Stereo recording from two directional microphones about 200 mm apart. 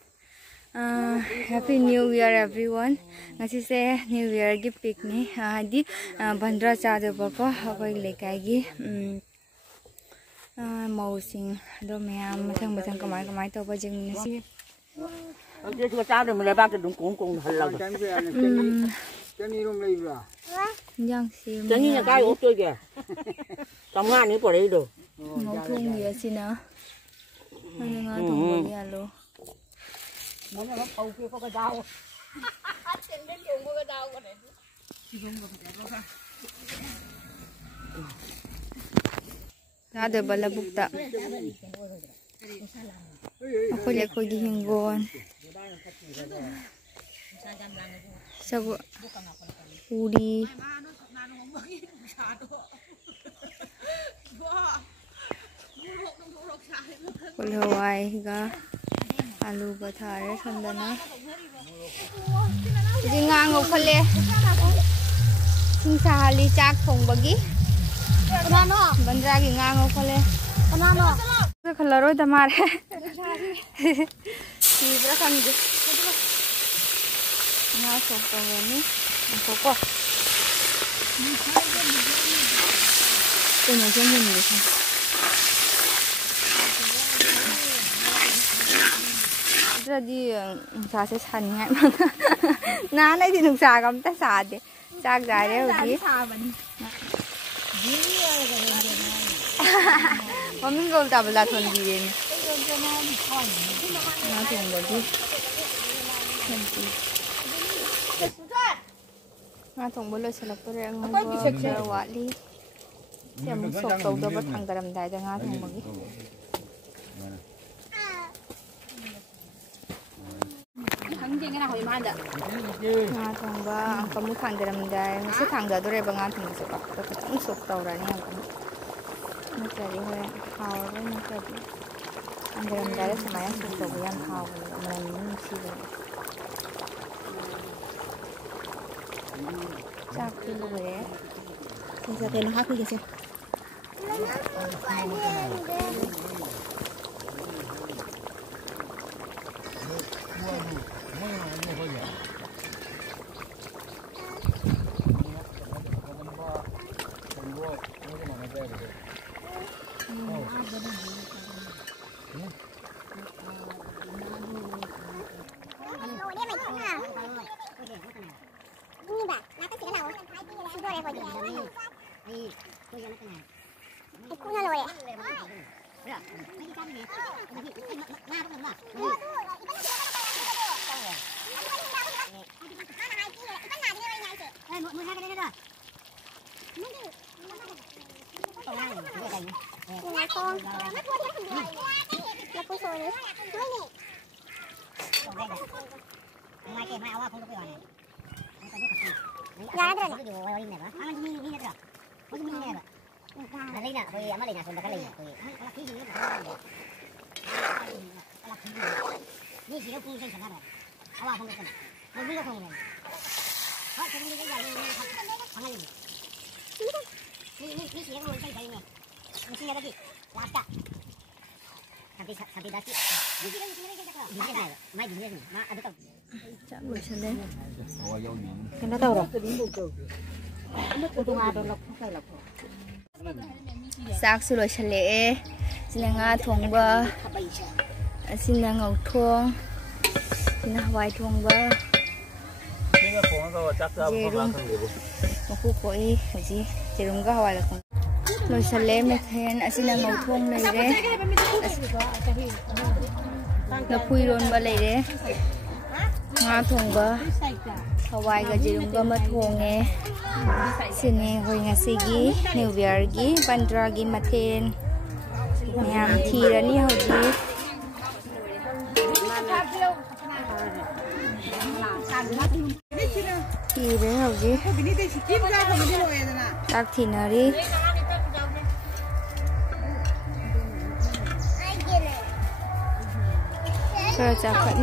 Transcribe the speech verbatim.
Happy New Year everyone. Ngasi se New Year gi picnic hadi bandra cha de bako akoi lekai gi mau sing do meyam mathang mathang kamai kamai to ba jing si okay ko cha de mle ba ke dung kong kong hal la chani rom lei ba yang si chani nya kai o toi ke tam nga ni por ei do mau thung ye si na anh nga thung ye lo nó nó câu kia có cái dao trên bên đường có cái dao cái này ra được bala bukta aku lihat kau di hingguan sabu udi kulhawai ga alu bathare sandana jinga ngok phale singsa hali chak thong bagi kanano bandra gi nga ngok phale kanano ka khalaro da mare sibra khamje nga sok to ni ko ko tena jemin ni đi xả sẽ sành ngay mà ná này thì đừng xả không ta xả thì xả dài đấy rồi chứ mà mình còn tập là thuần gì đấy nó thuần rồi chứ nó thuần bữa lôi sẽ lập tôi ra ngồi chờ quả đi xem muốn sọc tàu tôi bắt thằng cả đầm đài cho ngã thuần bằng cái nào hồi mai đó nga thong ba ang kamu thang daram dai mase thang da dore ba nga thong se pa to ang sok taw ra ni ang kamu ni tari hoy haw re ni tari ang daram dai sa maya sok taw yan haw ma ni si ba chak ki lu re sin sa ten ha ku ge se chắc buổi sáng lên cái nó đâu rồi xác sủi sả lệ xin là nga thong ba xin là ngọc thong xin là hoài thong ba jerum maku koi gì jerum ga hoài là không sủi sả lệ mẹ khen xin là ngọc thong này đấy nó phui ron ba này đấy nga thong ba hawai ga jerum ga ma thong nghe sini hoi ngasi gi New Year gi bandra gi maten yam thi ra ni hoji thi re hoji tak thi na ri ka cha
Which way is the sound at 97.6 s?
20° right (ahead or behind).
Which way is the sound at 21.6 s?
25° right (ahead or behind).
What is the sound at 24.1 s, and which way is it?
Speech, 30° right (ahead or behind).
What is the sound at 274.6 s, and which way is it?
Speech, 45° left (ahead or behind).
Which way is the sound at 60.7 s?
35° left (ahead or behind).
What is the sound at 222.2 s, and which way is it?
Speech, 35° right (ahead or behind).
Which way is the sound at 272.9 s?
50° left (ahead or behind).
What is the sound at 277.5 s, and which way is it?
Music, 45° left (ahead or behind).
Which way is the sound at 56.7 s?
55° left (ahead or behind).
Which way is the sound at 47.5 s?
55° left (ahead or behind).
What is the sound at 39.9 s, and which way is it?
Speech, 5° left (ahead or behind).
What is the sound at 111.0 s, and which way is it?
Speech, 20° right (ahead or behind).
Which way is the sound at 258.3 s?
5° left (ahead or behind).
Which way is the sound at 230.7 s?
30° right (ahead or behind).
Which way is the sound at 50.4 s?
55° left (ahead or behind).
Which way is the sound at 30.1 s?
30° left (ahead or behind).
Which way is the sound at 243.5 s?
5° right (ahead or behind).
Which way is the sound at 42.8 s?
45° left (ahead or behind).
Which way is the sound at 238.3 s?
5° left (ahead or behind).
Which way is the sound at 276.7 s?
Centre (ahead or behind).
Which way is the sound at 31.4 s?
20° right (ahead or behind).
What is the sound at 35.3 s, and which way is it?
Speech, 50° left (ahead or behind).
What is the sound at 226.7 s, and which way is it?
Speech, centre (ahead or behind).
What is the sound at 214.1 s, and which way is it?
Speech, 10° left (ahead or behind).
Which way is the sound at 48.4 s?
Centre (ahead or behind).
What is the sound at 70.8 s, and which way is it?
Speech, 20° right (ahead or behind).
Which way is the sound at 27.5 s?
25° right (ahead or behind).